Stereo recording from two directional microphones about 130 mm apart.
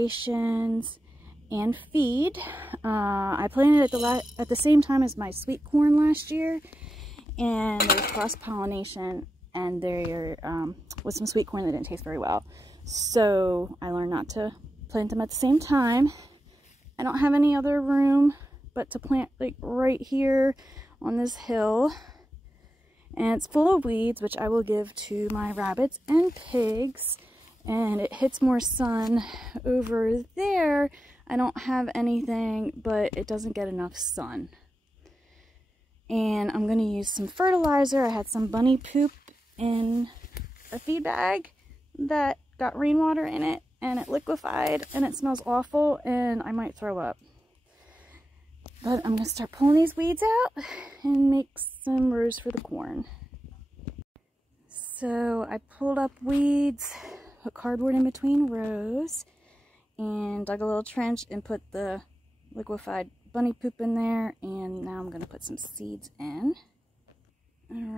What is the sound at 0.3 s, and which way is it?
A woman's voice, 15° right (ahead or behind).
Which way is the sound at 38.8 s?
65° right (ahead or behind).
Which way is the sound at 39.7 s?
45° right (ahead or behind).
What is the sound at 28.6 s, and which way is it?
A woman's voice, 30° right (ahead or behind).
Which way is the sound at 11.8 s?
15° right (ahead or behind).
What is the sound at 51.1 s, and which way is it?
Speech, 20° right (ahead or behind).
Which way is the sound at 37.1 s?
35° right (ahead or behind).